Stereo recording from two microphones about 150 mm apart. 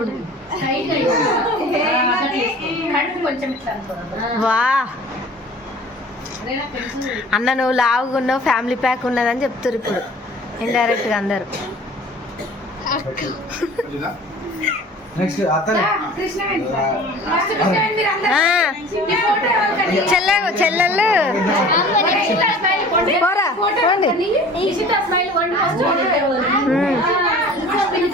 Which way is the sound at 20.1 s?
Centre (ahead or behind).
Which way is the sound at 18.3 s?
5° right (ahead or behind).